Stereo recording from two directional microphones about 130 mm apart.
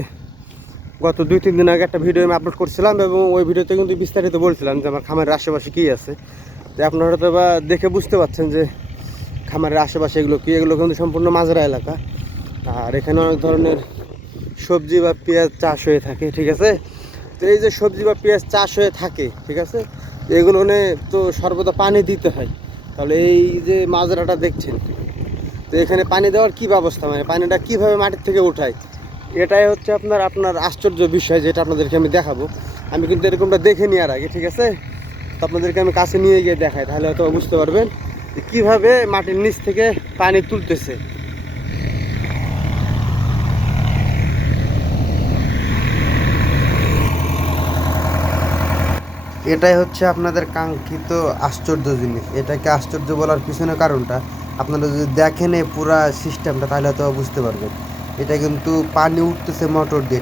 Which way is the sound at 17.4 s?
25° right (ahead or behind).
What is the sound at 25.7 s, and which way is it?
Speech, 30° right (ahead or behind).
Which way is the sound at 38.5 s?
15° right (ahead or behind).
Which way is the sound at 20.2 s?
25° right (ahead or behind).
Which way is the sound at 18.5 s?
30° right (ahead or behind).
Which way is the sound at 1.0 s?
20° right (ahead or behind).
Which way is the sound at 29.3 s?
15° right (ahead or behind).